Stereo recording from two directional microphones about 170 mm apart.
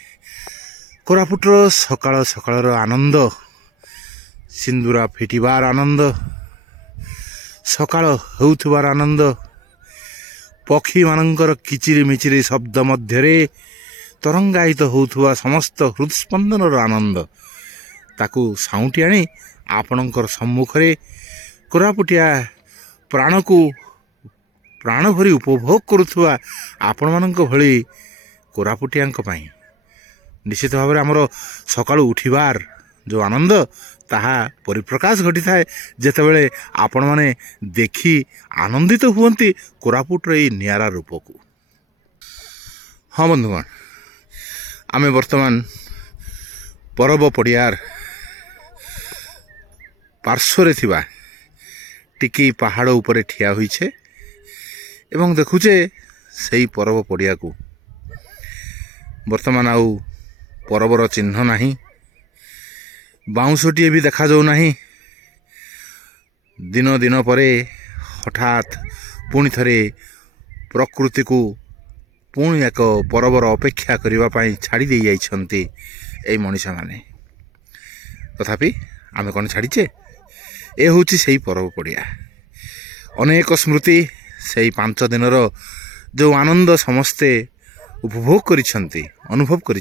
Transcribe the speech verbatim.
କୋରାପୁଟର ସକାଳ ସକାଳର ଆନନ୍ଦ, ସିନ୍ଦୁରା ଫିଟିବାର ଆନନ୍ଦ, ସକାଳ ହେଉଥିବାର ଆନନ୍ଦ, ପକ୍ଷୀମାନଙ୍କର କିଚିରି ମିଚିରି ଶବ୍ଦ ମଧ୍ୟରେ ତରଙ୍ଗାୟିତ ହେଉଥିବା ସମସ୍ତ ହୃଦସ୍ପନ୍ଦନର ଆନନ୍ଦ ତାକୁ ସାଉଁଟି ଆଣି ଆପଣଙ୍କର ସମ୍ମୁଖରେ କୋରାପୁଟିଆ ପ୍ରାଣକୁ ପ୍ରାଣ ଭରି ଉପଭୋଗ କରୁଥିବା ଆପଣମାନଙ୍କ ଭଳି କୋରାପୁଟିଆଙ୍କ ପାଇଁ ନିଶ୍ଚିତ ଭାବରେ ଆମର ସକାଳୁ ଉଠିବାର ଯେଉଁ ଆନନ୍ଦ ତାହା ପରିପ୍ରକାଶ ଘଟିଥାଏ ଯେତେବେଳେ ଆପଣମାନେ ଦେଖି ଆନନ୍ଦିତ ହୁଅନ୍ତି କୋରାପୁଟର ଏଇ ନିଆରା ରୂପକୁ। ହଁ ବନ୍ଧୁଗଣ, ଆମେ ବର୍ତ୍ତମାନ ପରବ ପଡ଼ିଆର ପାର୍ଶ୍ୱରେ ଥିବା ଟିକି ପାହାଡ଼ ଉପରେ ଠିଆ ହୋଇଛେ ଏବଂ ଦେଖୁଛେ ସେଇ ପରବ ପଡ଼ିଆକୁ। ବର୍ତ୍ତମାନ ଆଉ ପରବର ଚିହ୍ନ ନାହିଁ, ବାଉଁଶଟିଏ ବି ଦେଖାଯାଉ ନାହିଁ। ଦିନ ଦିନ ପରେ ହଠାତ୍ ପୁଣି ଥରେ ପ୍ରକୃତିକୁ ପୁଣି ଏକ ପରବର ଅପେକ୍ଷା କରିବା ପାଇଁ ଛାଡ଼ି ଦେଇ ଯାଇଛନ୍ତି ଏଇ ମଣିଷମାନେ। ତଥାପି ଆମେ କ'ଣ ଛାଡ଼ିଛେ? ଏ ହେଉଛି ସେଇ ପରବ ପଡ଼ିଆ। ଅନେକ ସ୍ମୃତି, ସେଇ ପାଞ୍ଚ ଦିନର ଯେଉଁ ଆନନ୍ଦ ସମସ୍ତେ ଉପଭୋଗ କରିଛନ୍ତି, ଅନୁଭବ କରି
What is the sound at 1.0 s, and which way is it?
Speech, 30° right (ahead or behind).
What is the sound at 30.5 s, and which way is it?
A man's voice, 20° right (ahead or behind).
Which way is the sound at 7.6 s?
30° right (ahead or behind).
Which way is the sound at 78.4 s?
20° right (ahead or behind).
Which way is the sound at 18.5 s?
25° right (ahead or behind).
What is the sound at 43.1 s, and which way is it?
A man's voice, 20° right (ahead or behind).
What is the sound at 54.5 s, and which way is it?
Snake, 15° right (ahead or behind).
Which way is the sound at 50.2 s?
20° right (ahead or behind).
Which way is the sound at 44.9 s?
20° right (ahead or behind).